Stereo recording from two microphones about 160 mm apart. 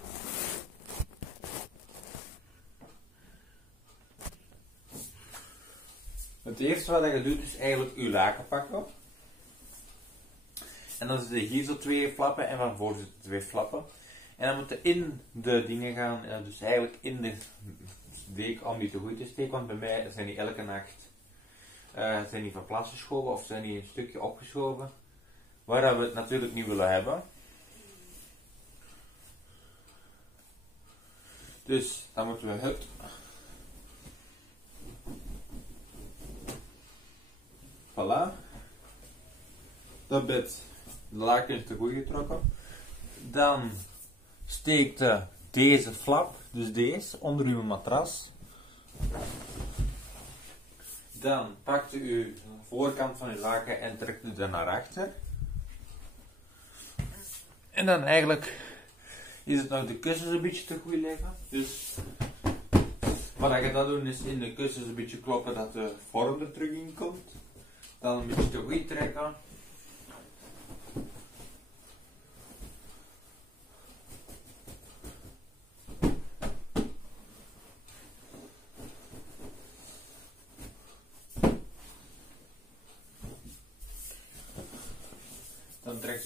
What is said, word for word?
Het eerste wat je doet is eigenlijk je laken pakken. En dan zitten hier zo twee flappen en van voor zitten twee flappen. En dan moet je in de dingen gaan, dus eigenlijk in de week om die te goed te steken, want bij mij zijn die elke nacht uh, zijn die van plaats geschoven of zijn die een stukje opgeschoven. Waar we het natuurlijk niet willen hebben. Dus dan moeten we het voilà. Dat bed, de laken is te goed getrokken. Dan steekt je deze flap, dus deze, onder uw matras. Dan pakt u de voorkant van uw laken en trekt u dat naar achter. En dan eigenlijk is het nog de kussens een beetje te goed leggen. Dus wat je dat doet is in de kussens een beetje kloppen dat de vorm er terug in komt. Dan een beetje te goed trekken. Dan trekt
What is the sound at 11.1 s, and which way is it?
Speech, 20° left (ahead or behind).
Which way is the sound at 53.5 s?
15° left (ahead or behind).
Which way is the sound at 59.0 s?
20° left (ahead or behind).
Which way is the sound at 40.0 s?
25° left (ahead or behind).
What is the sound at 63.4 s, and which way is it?
A man's voice, 15° left (ahead or behind).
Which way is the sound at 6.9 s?
15° left (ahead or behind).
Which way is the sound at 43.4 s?
15° left (ahead or behind).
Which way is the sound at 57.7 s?
5° left (ahead or behind).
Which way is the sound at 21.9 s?
10° left (ahead or behind).